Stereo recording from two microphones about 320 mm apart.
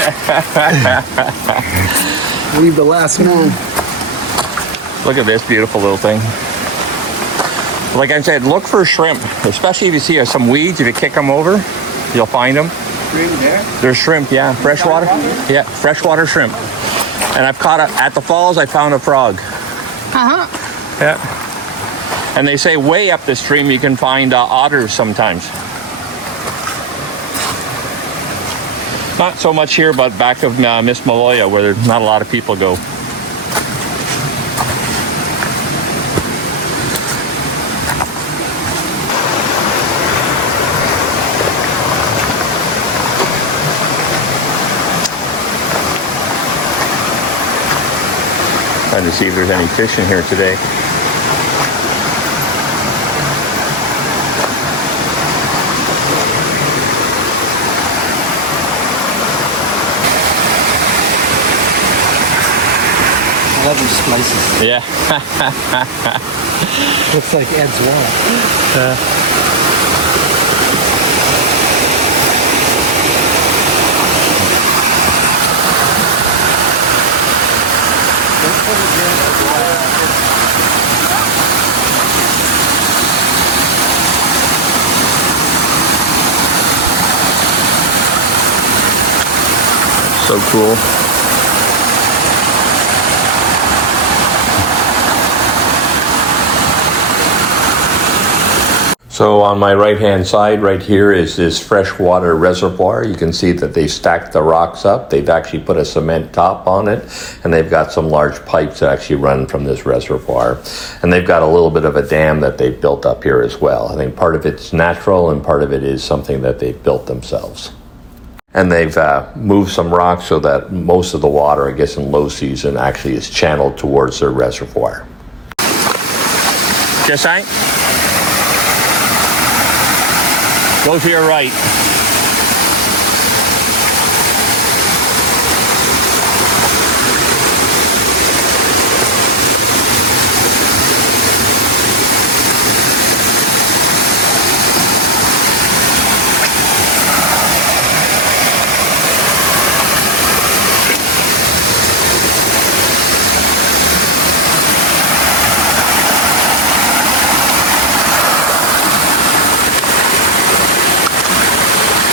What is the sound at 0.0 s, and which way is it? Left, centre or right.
Speech, centre.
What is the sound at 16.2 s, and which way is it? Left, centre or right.
Speech, right.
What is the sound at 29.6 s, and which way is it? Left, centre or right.
Speech, centre.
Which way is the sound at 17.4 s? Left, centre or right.
Centre.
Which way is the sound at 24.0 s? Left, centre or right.
Centre.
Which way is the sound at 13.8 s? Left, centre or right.
Centre.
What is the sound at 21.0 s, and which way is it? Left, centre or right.
Speech, centre.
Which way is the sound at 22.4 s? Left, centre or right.
Centre.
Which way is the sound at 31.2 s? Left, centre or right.
Right.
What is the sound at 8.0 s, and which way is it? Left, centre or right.
Speech, centre.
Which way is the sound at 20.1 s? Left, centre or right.
Right.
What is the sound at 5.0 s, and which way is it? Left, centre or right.
Speech, centre.